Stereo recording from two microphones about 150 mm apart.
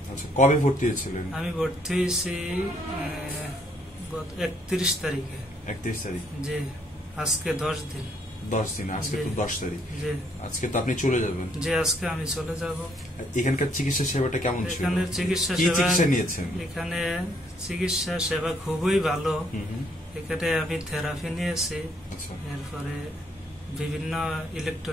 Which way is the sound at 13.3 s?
60° left (ahead or behind).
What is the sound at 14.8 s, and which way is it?
A man's voice, centre (ahead or behind).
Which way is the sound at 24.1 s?
Centre (ahead or behind).